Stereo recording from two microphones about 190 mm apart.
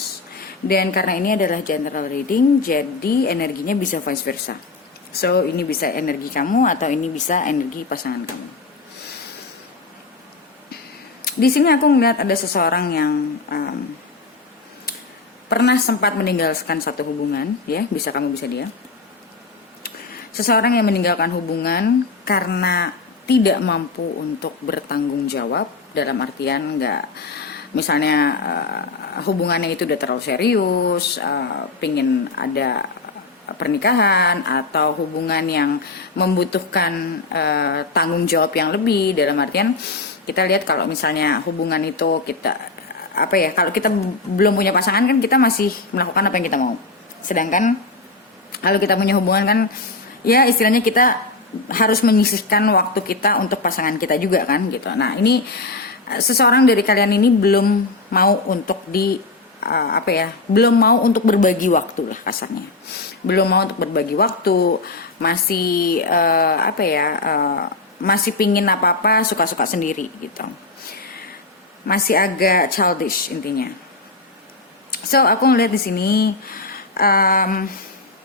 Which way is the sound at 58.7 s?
55° left (ahead or behind).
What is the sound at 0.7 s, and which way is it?
A woman's voice, 55° left (ahead or behind).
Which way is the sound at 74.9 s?
50° left (ahead or behind).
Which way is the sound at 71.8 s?
50° left (ahead or behind).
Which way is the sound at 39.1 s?
60° left (ahead or behind).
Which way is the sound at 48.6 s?
55° left (ahead or behind).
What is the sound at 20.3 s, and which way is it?
Speech, 55° left (ahead or behind).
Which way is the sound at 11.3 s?
55° left (ahead or behind).